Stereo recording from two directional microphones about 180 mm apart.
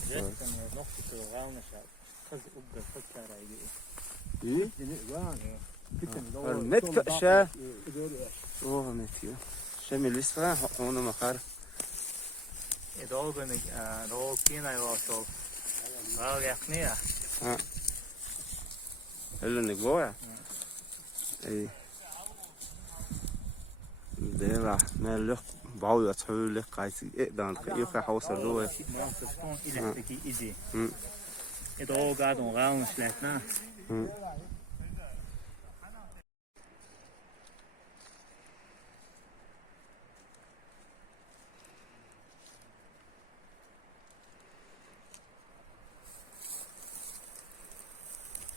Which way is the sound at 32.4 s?
75° right (ahead or behind).